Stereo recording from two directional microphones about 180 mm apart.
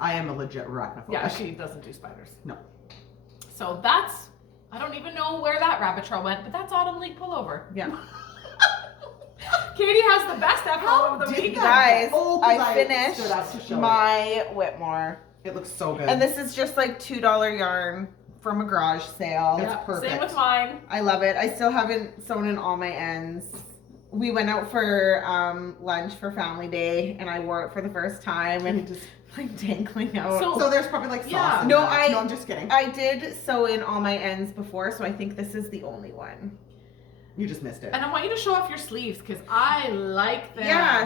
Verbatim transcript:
I am a legit arachnophobic. Yeah, she doesn't do spiders. No. So that's, I don't even know where that rabbit trail went, but that's Autumn League pullover. Yeah. Katie has the best F O of the week. Guys, oh, I, I finished my it. Whitmore. It looks so good. And this is just like two dollar yarn from a garage sale. It's yeah, perfect. Same with mine. I love it. I still haven't sewn in all my ends. We went out for um, lunch for family day, and I wore it for the first time, and just like dangling out. So, so there's probably like sauce yeah. in no, that. I, no, I'm just kidding. I did sew in all my ends before, so I think this is the only one. You just missed it. And I want you to show off your sleeves because I like them. Yeah,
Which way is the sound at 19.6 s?
15° left (ahead or behind).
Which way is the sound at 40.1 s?
15° left (ahead or behind).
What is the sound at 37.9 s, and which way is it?
A woman's voice, 20° left (ahead or behind).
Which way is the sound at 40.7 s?
Centre (ahead or behind).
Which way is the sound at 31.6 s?
5° right (ahead or behind).